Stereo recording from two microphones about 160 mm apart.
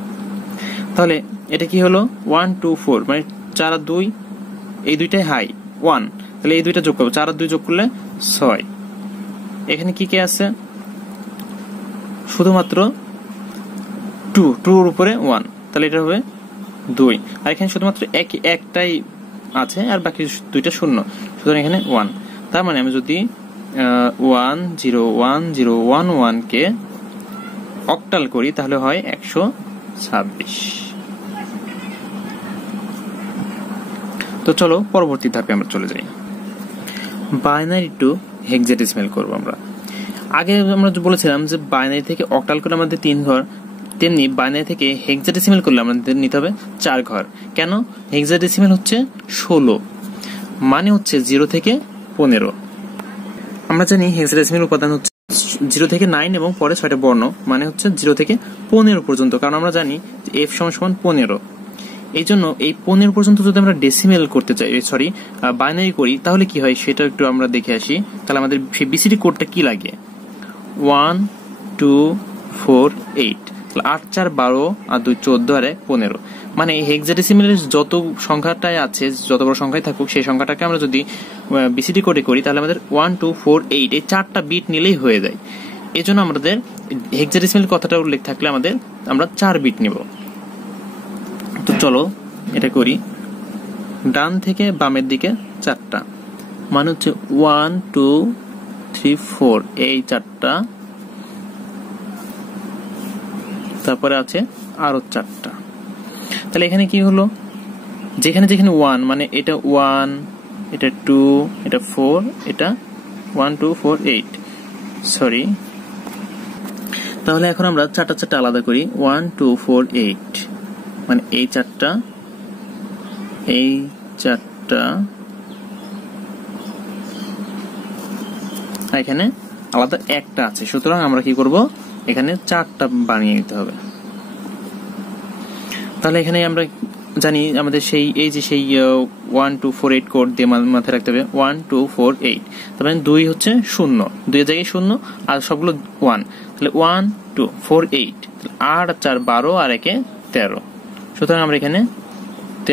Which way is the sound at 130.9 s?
15° left (ahead or behind).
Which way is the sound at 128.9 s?
20° left (ahead or behind).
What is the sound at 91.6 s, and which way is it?
Speech, 10° left (ahead or behind).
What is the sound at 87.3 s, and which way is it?
Speech, 5° left (ahead or behind).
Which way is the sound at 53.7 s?
15° left (ahead or behind).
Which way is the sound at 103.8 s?
15° left (ahead or behind).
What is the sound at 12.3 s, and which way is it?
Speech, 10° left (ahead or behind).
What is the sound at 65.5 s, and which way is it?
Speech, 10° left (ahead or behind).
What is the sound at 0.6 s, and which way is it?
Speech, 10° left (ahead or behind).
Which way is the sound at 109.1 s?
10° left (ahead or behind).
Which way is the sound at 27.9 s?
10° left (ahead or behind).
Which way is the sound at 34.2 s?
10° left (ahead or behind).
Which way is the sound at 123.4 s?
15° left (ahead or behind).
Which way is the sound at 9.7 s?
10° left (ahead or behind).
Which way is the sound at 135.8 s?
10° left (ahead or behind).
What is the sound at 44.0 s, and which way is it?
Speech, 10° left (ahead or behind).